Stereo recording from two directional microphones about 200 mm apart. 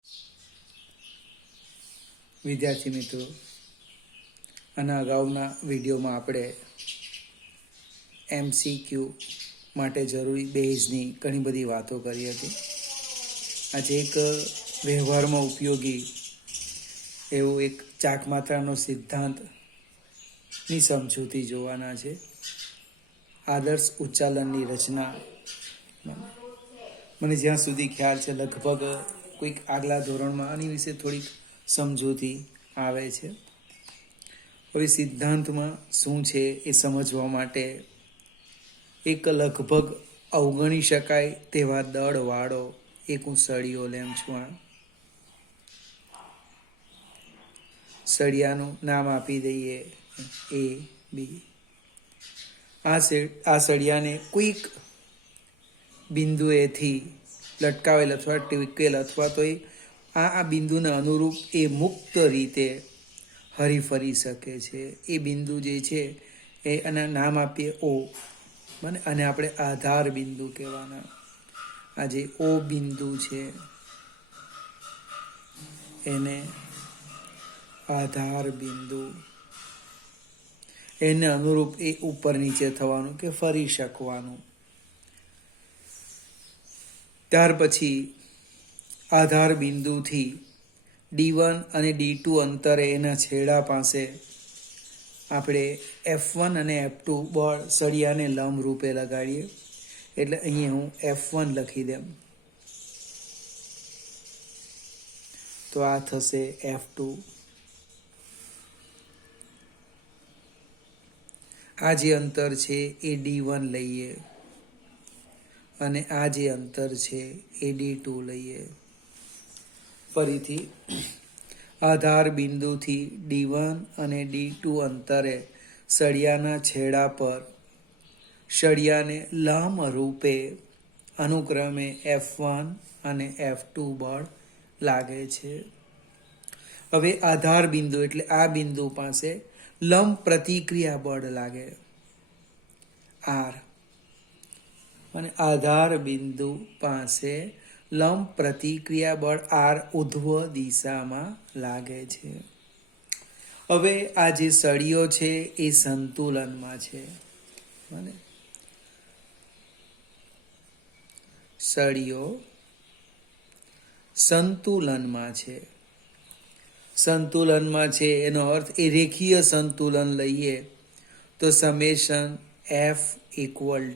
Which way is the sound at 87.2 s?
50° right (ahead or behind).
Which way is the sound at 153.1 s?
40° right (ahead or behind).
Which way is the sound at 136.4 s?
50° right (ahead or behind).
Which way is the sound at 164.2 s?
45° right (ahead or behind).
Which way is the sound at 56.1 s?
50° right (ahead or behind).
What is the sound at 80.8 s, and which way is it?
Speech, 45° right (ahead or behind).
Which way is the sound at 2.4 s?
45° right (ahead or behind).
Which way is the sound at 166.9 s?
40° right (ahead or behind).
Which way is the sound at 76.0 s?
45° right (ahead or behind).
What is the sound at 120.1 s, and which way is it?
Speech, 35° right (ahead or behind).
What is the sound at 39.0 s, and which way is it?
Speech, 45° right (ahead or behind).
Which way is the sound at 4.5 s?
50° right (ahead or behind).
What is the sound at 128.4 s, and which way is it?
Speech, 50° right (ahead or behind).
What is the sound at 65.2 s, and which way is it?
Speech, 50° right (ahead or behind).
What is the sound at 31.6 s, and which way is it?
Speech, 35° right (ahead or behind).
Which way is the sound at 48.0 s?
50° right (ahead or behind).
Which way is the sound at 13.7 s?
45° right (ahead or behind).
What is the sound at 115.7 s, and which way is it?
Speech, 50° right (ahead or behind).